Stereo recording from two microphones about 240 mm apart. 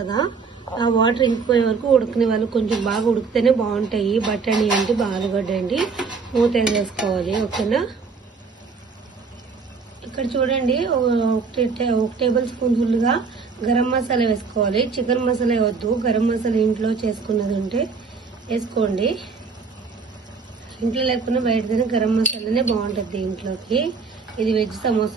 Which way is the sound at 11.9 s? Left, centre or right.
Centre.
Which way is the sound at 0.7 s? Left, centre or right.
Centre.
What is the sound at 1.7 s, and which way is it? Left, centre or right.
Speech, centre.